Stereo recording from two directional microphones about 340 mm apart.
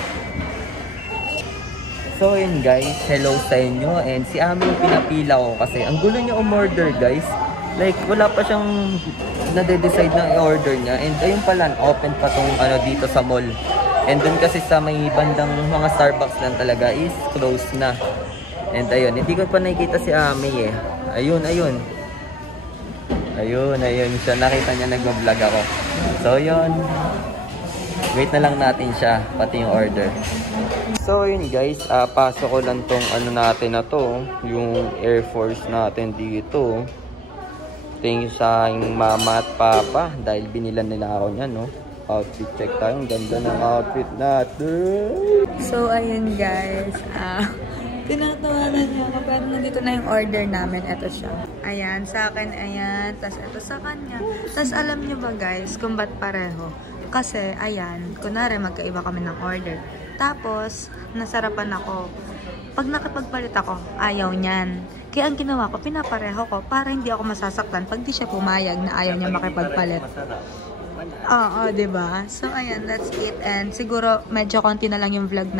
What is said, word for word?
So yun guys, hello sa inyo. And si Ami yung pinapila ko kasi ang gulo niya umorder guys. Like wala pa siyang nade-decide na i-order niya. And ayun pala, open pa tong ano dito sa mall. And dun kasi sa may bandang mga Starbucks lang talaga is closed na. And ayun, hindi ko pa nakikita si Ami eh. Ayun, ayun. Ayun, ayun siya. Nakita niya nag-vlog ako. So yun. Wait na lang natin siya, pati yung order. So yun guys, uh, pasok ko lang tong ano natin na to, yung Air Force natin dito. Ito yung sa yung mama at papa, dahil binilan nila ako niyan, no? Outfit check tayo, ang ganda ng outfit natin. So ayun guys, ah, uh, tinatawanan niya ako, pero nandito na yung order namin. Ito siya. Ayan, sa akin, ayan. Tapos ito sa kanya. Tapos alam niyo ba guys, kung ba't pareho? Kasi, ayan, kunwari magkaiba kami ng order. Tapos, nasarapan ako. Pag nakapagpalit ako, ayaw niyan. Kaya ang ginawa ko, pinapareho ko para hindi ako masasaktan pag di siya pumayag na ayaw niya makipagpalit. Oo, diba? So, ayan, that's it. And siguro, medyo konti na lang yung vlog na.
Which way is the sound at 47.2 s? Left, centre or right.
Centre.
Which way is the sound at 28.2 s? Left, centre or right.
Centre.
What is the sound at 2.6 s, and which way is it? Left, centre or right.
Speech, centre.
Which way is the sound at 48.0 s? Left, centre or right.
Centre.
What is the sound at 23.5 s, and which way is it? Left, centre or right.
Speech, centre.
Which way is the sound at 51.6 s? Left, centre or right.
Centre.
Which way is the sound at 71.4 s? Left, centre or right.
Centre.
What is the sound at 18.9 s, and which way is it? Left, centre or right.
Speech, centre.